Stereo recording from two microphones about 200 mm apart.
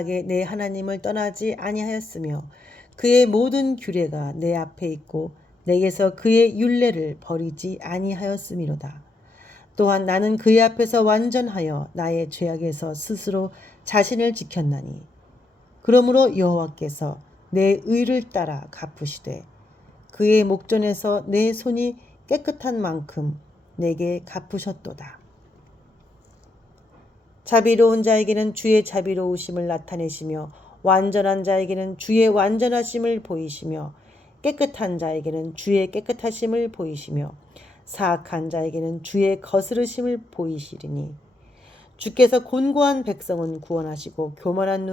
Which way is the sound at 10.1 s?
10° left (ahead or behind).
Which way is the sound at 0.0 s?
5° left (ahead or behind).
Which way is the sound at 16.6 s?
10° left (ahead or behind).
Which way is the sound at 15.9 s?
40° right (ahead or behind).